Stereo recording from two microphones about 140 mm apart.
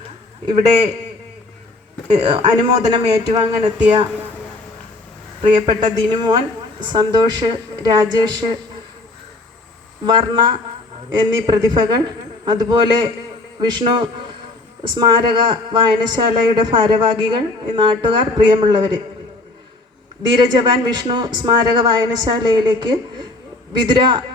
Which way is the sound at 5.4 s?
30° right (ahead or behind).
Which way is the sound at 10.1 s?
35° right (ahead or behind).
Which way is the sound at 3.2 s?
30° right (ahead or behind).